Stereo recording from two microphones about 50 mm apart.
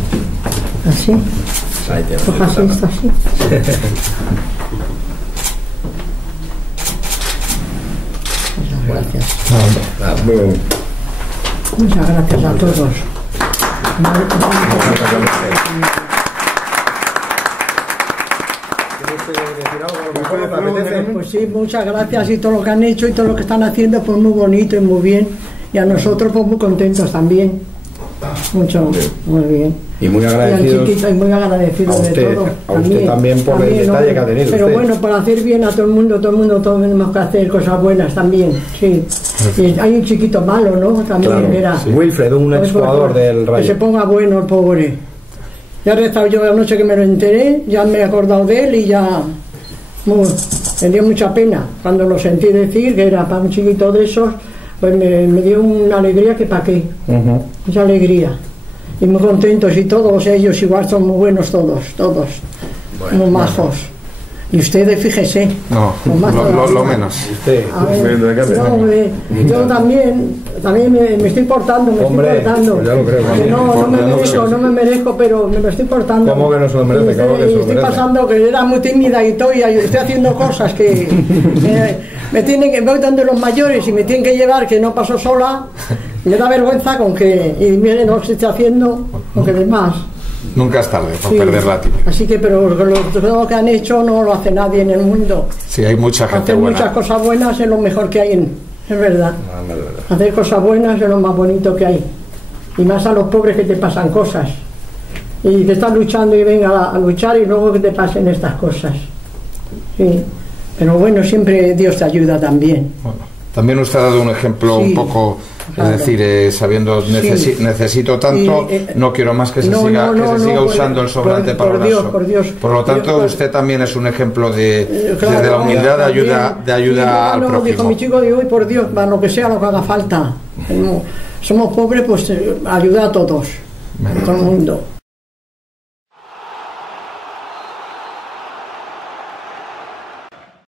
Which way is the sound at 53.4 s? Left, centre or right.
Right.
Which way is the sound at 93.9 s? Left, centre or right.
Right.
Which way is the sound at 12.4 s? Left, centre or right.
Right.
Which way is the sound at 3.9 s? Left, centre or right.
Centre.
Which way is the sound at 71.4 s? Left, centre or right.
Centre.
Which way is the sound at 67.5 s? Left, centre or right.
Right.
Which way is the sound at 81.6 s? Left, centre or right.
Centre.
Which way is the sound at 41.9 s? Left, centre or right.
Right.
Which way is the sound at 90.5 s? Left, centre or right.
Centre.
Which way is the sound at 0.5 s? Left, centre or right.
Right.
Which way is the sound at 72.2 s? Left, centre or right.
Right.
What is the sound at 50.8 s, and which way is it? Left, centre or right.
A man's voice, right.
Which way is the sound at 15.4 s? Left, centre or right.
Right.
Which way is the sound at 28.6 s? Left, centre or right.
Right.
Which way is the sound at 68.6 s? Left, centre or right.
Centre.